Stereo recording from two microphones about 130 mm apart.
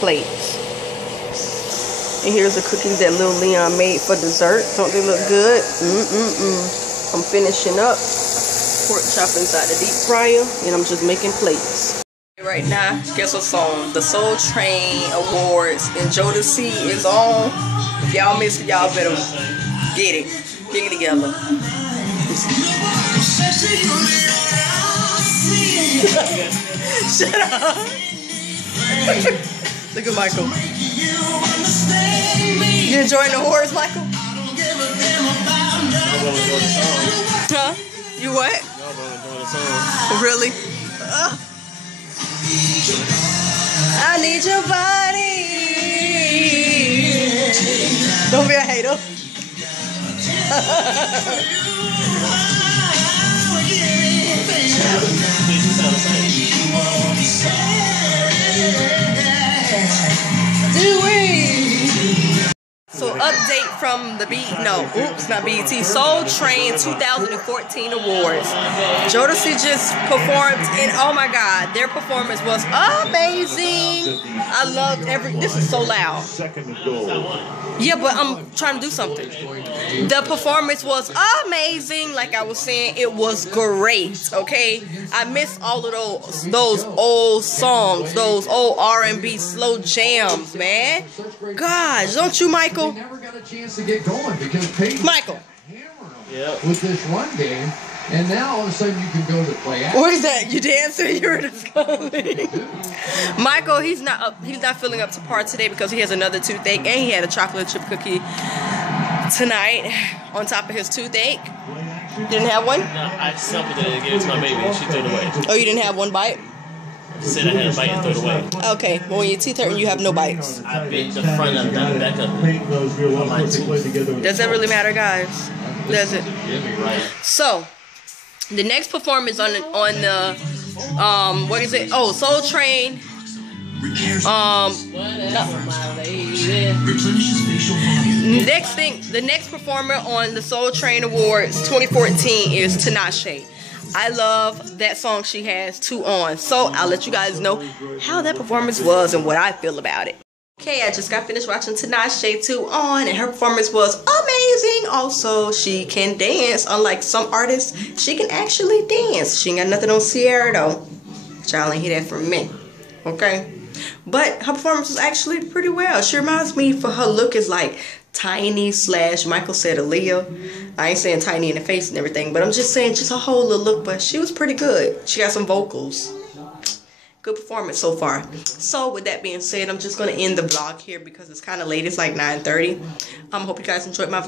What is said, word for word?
plates. And here's the cookies that little Leon made for dessert. Don't they look good? Mm-mm-mm. I'm finishing up. Pork chop inside the deep fryer, and I'm just making plates. Right now, guess what's on? The Soul Train Awards, and Jodeci is on. If y'all missed it, y'all better get it. Get it together. Shut up. Look at Michael. You enjoying the horrors, Michael? Huh? You what? Really? Uh. I need your body. Don't be a hater. Do we? So update from the B no, oops, not B E T Soul Train twenty fourteen awards. Jodeci just performed, and oh my God, their performance was amazing. I loved every. This is so loud. Yeah, but I'm trying to do something. The performance was amazing. Like I was saying, it was great. Okay, I miss all of those those old songs, those old R and B slow jams, man. Gosh, don't you, Michael? Never got a chance to get going because Peyton Michael yep. with this run game, and now all of a sudden you can go to play out. What is that? You dancing? You're disgusting. Michael, he's not up. He's not feeling up to par today because he has another toothache, and he had a chocolate chip cookie tonight on top of his toothache. You didn't have one? No, I sampled it and gave it to my baby, and she threw it away. Oh, you didn't have one bite? Said I had a bite and threw it away. Okay, well, when your teeth hurt and you have no bites. I bit the front of the back of my tooth. Does that really matter, guys? Does it? So, the next performance on the, on the um what is it? Oh, Soul Train. Um, no. Next thing, the next performer on the Soul Train Awards twenty fourteen is Tinashe. I love that song she has, Two On. So I'll let you guys know how that performance was and what I feel about it. Okay, I just got finished watching Tinashe Two On, and her performance was amazing. Also, she can dance. Unlike some artists, she can actually dance. She ain't got nothing on Ciara though. Y'all ain't hear that from me. Okay? But her performance was actually pretty well. She reminds me, for her look, is like Tiny slash Michael said Aaliyah. I ain't saying tiny in the face and everything, but I'm just saying just a whole little look. But she was pretty good. She got some vocals. Good performance so far. So with that being said, I'm just going to end the vlog here because it's kind of late. It's like nine thirty. I um, hope you guys enjoyed my vlog.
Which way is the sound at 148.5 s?
5° right (ahead or behind).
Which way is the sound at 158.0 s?
15° left (ahead or behind).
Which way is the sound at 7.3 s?
10° right (ahead or behind).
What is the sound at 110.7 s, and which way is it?
A woman's voice, 35° right (ahead or behind).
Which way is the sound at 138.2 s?
Centre (ahead or behind).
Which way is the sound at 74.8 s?
25° right (ahead or behind).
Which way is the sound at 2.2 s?
10° left (ahead or behind).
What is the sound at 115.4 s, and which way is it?
Speech, 50° right (ahead or behind).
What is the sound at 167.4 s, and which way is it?
A woman's voice, 5° left (ahead or behind).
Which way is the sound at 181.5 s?
5° left (ahead or behind).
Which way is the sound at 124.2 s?
15° right (ahead or behind).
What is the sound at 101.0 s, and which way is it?
A woman's voice, 15° right (ahead or behind).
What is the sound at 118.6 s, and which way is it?
Speech, 60° right (ahead or behind).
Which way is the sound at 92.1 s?
5° right (ahead or behind).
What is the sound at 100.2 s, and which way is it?
A woman's voice, 30° right (ahead or behind).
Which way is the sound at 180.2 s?
5° left (ahead or behind).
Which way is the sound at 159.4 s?
Centre (ahead or behind).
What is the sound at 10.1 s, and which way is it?
Speech, 15° left (ahead or behind).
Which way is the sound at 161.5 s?
Centre (ahead or behind).